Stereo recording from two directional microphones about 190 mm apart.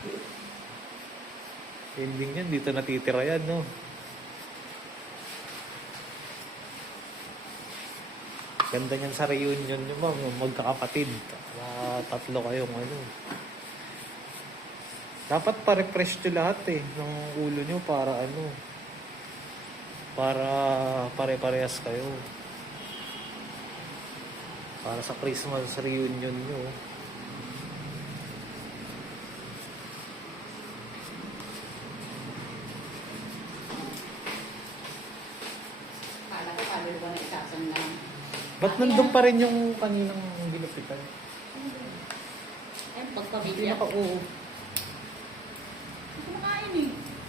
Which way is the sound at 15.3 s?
15° right (ahead or behind).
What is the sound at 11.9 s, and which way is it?
Speech, centre (ahead or behind).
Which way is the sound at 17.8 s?
15° right (ahead or behind).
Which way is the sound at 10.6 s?
15° right (ahead or behind).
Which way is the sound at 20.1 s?
10° right (ahead or behind).